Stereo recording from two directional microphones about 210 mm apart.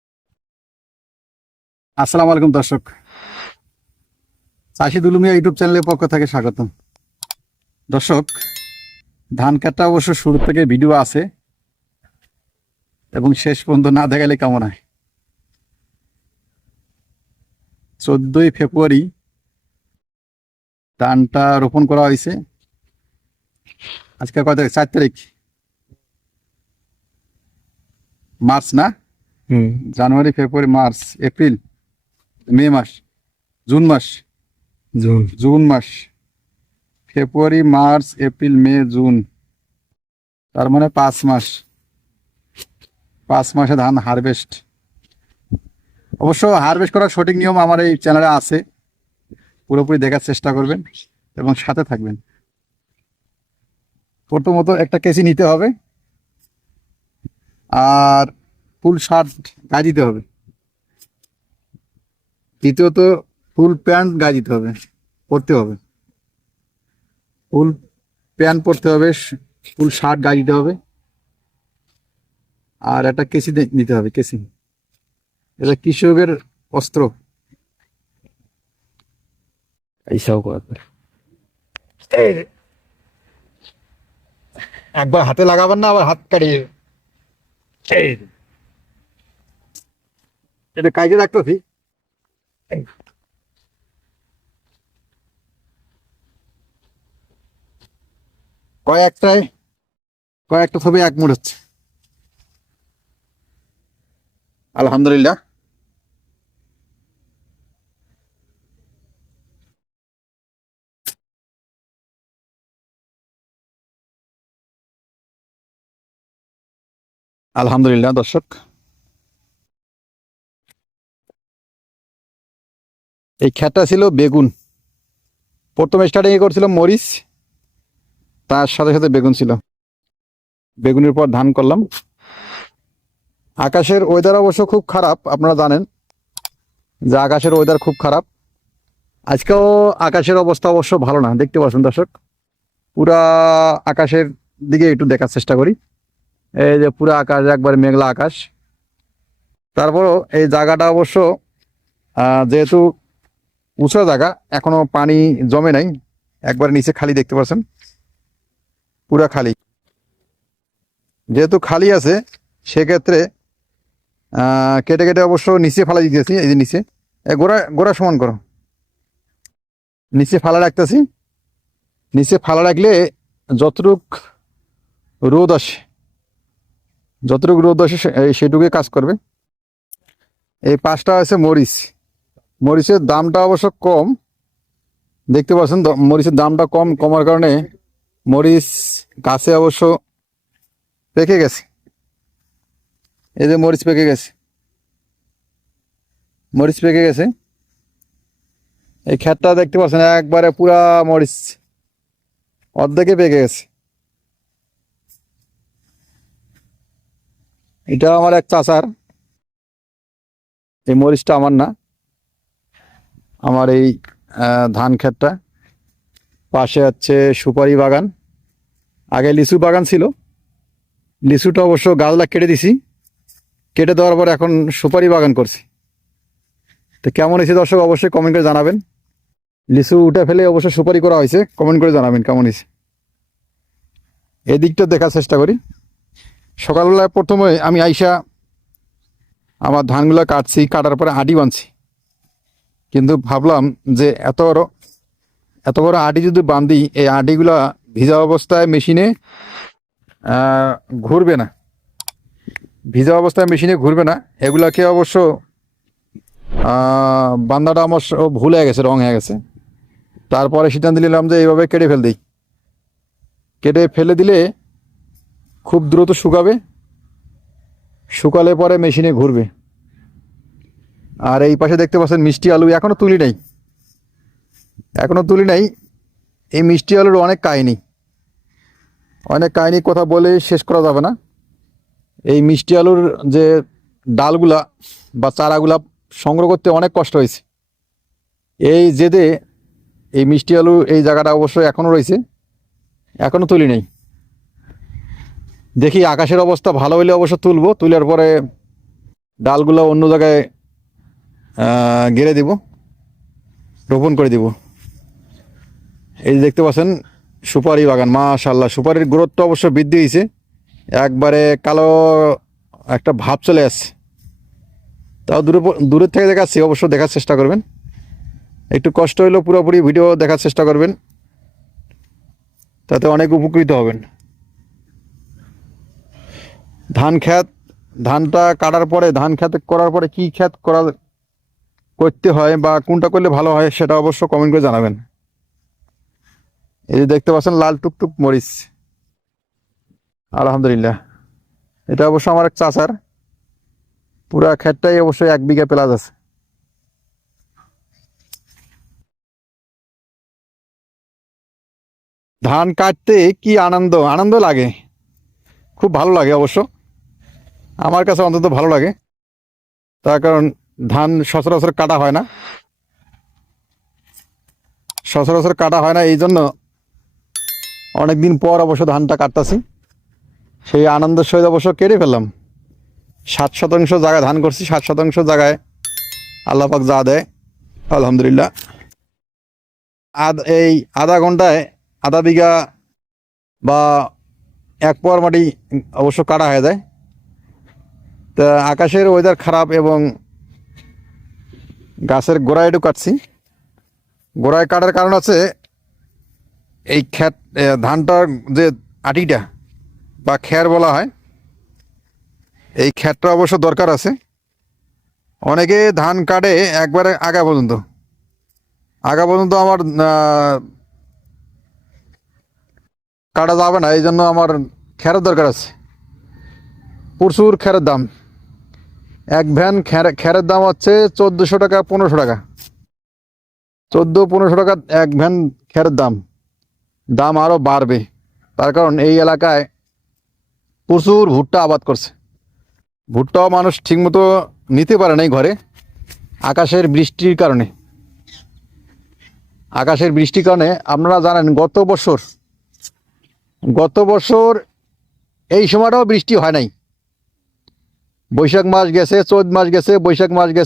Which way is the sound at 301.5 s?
Centre (ahead or behind).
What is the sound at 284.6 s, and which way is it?
A man's voice, centre (ahead or behind).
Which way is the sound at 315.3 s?
Centre (ahead or behind).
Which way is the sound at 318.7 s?
Centre (ahead or behind).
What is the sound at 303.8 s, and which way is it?
A man's voice, centre (ahead or behind).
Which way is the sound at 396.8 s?
Centre (ahead or behind).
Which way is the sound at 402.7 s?
Centre (ahead or behind).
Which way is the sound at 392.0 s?
Centre (ahead or behind).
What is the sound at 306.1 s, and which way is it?
A man's voice, centre (ahead or behind).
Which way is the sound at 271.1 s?
Centre (ahead or behind).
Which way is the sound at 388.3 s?
5° left (ahead or behind).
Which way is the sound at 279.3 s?
15° right (ahead or behind).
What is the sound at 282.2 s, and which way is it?
A man's voice, centre (ahead or behind).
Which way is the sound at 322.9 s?
Centre (ahead or behind).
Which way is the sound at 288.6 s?
Centre (ahead or behind).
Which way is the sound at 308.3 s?
Centre (ahead or behind).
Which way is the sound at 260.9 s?
5° left (ahead or behind).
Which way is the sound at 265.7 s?
5° left (ahead or behind).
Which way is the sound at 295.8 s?
Centre (ahead or behind).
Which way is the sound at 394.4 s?
5° left (ahead or behind).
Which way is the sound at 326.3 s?
5° right (ahead or behind).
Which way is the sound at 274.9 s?
Centre (ahead or behind).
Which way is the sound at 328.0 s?
Centre (ahead or behind).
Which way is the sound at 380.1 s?
Centre (ahead or behind).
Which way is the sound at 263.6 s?
5° left (ahead or behind).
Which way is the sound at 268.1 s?
10° left (ahead or behind).